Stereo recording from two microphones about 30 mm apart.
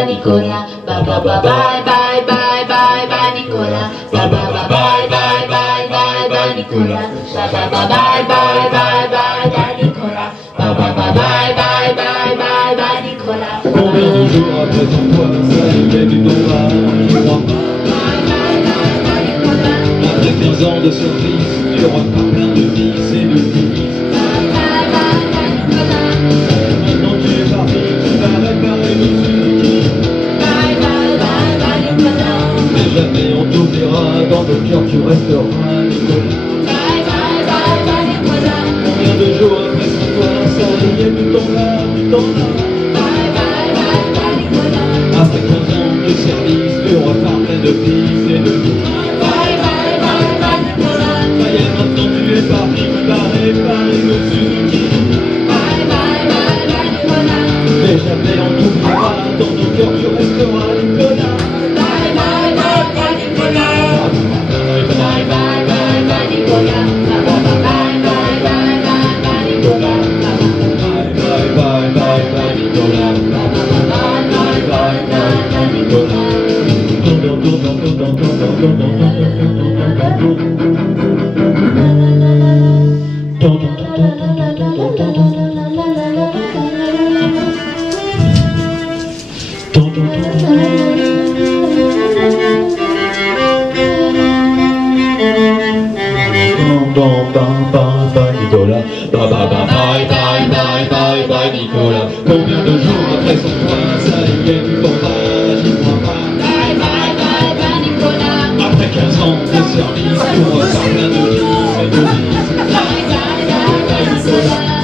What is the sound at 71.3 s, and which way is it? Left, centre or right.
Music, centre.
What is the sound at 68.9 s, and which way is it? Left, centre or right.
Music, centre.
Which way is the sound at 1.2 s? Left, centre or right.
Right.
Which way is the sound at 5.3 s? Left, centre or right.
Right.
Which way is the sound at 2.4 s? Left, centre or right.
Right.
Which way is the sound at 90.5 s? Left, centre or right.
Centre.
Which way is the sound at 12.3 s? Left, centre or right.
Centre.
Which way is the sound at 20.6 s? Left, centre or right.
Centre.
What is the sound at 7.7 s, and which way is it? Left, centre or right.
Music, centre.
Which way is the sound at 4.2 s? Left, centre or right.
Right.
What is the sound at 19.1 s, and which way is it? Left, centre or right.
Music, centre.